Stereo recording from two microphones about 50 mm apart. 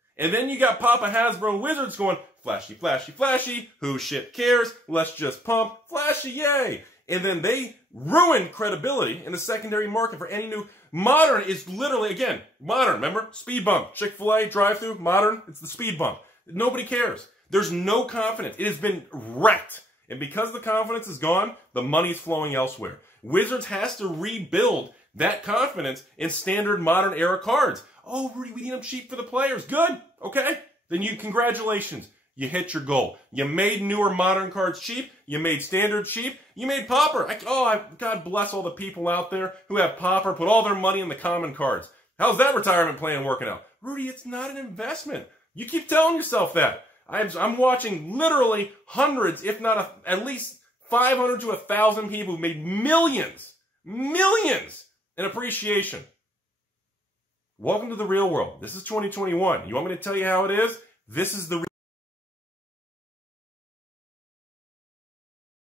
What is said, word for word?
And then you got Papa Hasbro and Wizards going, flashy, flashy, flashy, who shit cares, let's just pump, flashy, yay. And then they ruin credibility in the secondary market for any new. Modern is literally, again, modern, remember? Speed bump, Chick-fil-A, drive-thru, modern, it's the speed bump. Nobody cares. There's no confidence. It has been wrecked. And because the confidence is gone, the money's flowing elsewhere. Wizards has to rebuild that confidence in standard modern era cards. Oh, Rudy, we need them cheap for the players. Good. Okay. Then you, congratulations. You hit your goal. You made newer modern cards cheap. You made standard cheap. You made Pauper. I, oh, I, God bless all the people out there who have Pauper, put all their money in the common cards. How's that retirement plan working out? Rudy, it's not an investment. You keep telling yourself that. I'm, I'm watching literally hundreds, if not a, at least five hundred to one thousand people who made millions, millions in appreciation. Welcome to the real world. This is twenty twenty-one. You want me to tell you how it is? This is the real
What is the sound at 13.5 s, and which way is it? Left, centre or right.
Speech, left.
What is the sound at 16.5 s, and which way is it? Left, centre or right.
Speech, left.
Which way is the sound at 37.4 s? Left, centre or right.
Left.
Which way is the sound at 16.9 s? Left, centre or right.
Left.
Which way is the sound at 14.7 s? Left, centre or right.
Left.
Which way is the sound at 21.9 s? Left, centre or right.
Left.